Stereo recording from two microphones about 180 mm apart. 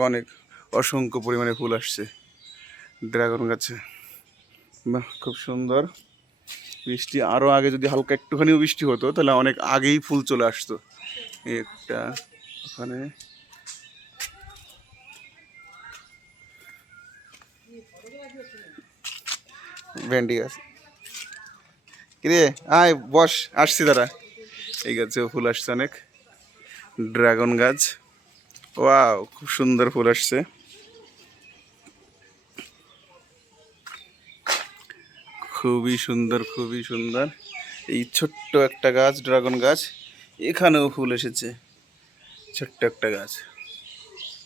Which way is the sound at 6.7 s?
20° right (ahead or behind).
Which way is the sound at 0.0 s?
15° left (ahead or behind).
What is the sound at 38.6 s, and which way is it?
A man's voice, centre (ahead or behind).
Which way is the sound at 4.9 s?
20° right (ahead or behind).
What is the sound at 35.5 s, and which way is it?
A man's voice, 5° right (ahead or behind).